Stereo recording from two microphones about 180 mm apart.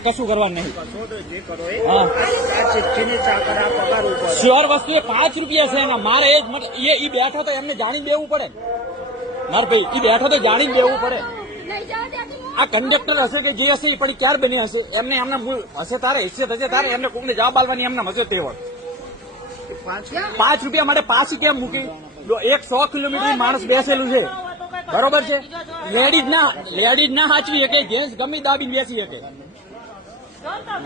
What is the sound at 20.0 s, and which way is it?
A man's voice, 15° right (ahead or behind).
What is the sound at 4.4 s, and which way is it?
A man's voice, 40° right (ahead or behind).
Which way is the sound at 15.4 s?
20° right (ahead or behind).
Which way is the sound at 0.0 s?
35° right (ahead or behind).